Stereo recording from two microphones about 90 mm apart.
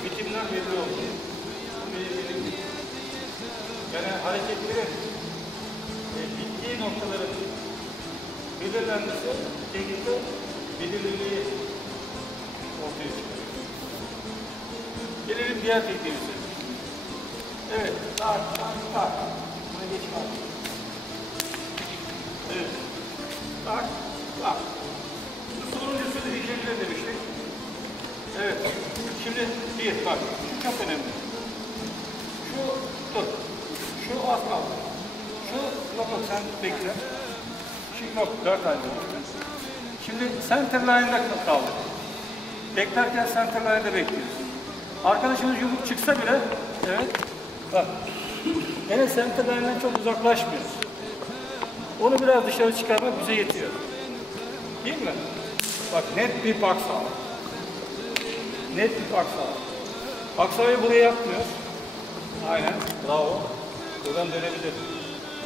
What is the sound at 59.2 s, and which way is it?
Speech, centre (ahead or behind).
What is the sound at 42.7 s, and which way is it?
A man's voice, 5° left (ahead or behind).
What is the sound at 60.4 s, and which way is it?
Speech, 5° left (ahead or behind).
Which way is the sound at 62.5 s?
5° left (ahead or behind).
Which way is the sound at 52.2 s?
5° left (ahead or behind).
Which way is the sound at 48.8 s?
5° left (ahead or behind).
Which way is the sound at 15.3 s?
10° left (ahead or behind).